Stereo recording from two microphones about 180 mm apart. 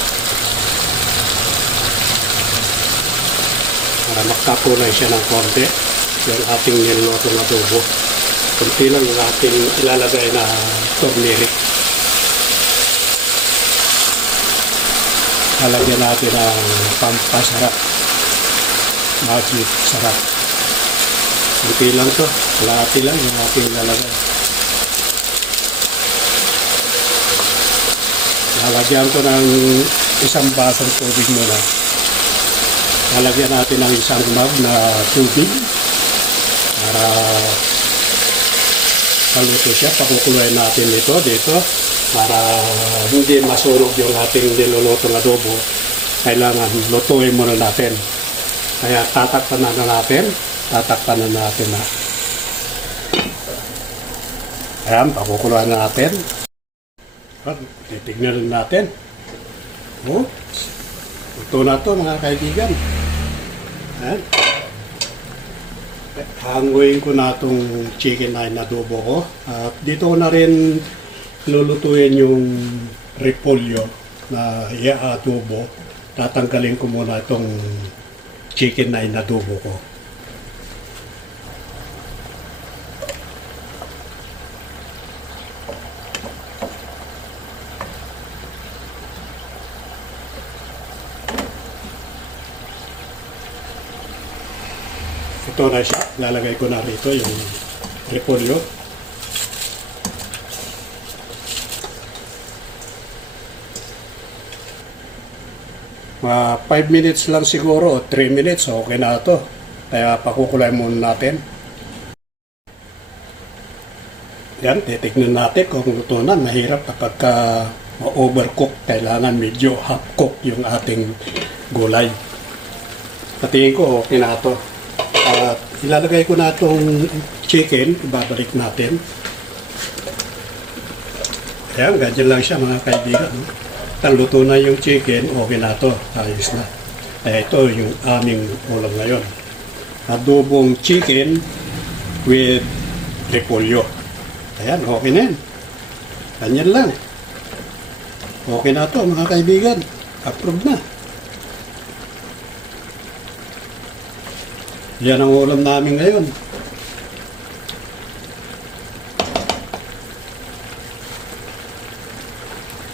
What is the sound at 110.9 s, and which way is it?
Speech, 20° left (ahead or behind).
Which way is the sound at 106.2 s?
20° left (ahead or behind).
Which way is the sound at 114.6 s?
20° left (ahead or behind).